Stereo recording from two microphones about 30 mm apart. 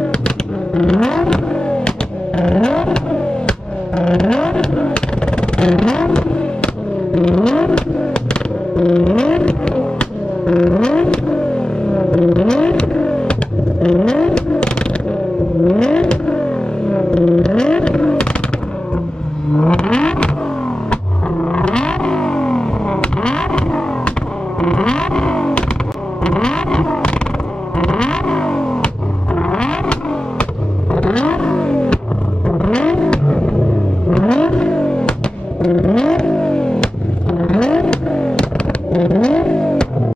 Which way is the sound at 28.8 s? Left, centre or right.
Left.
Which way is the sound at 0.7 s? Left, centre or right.
Left.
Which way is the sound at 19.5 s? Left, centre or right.
Left.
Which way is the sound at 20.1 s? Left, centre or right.
Left.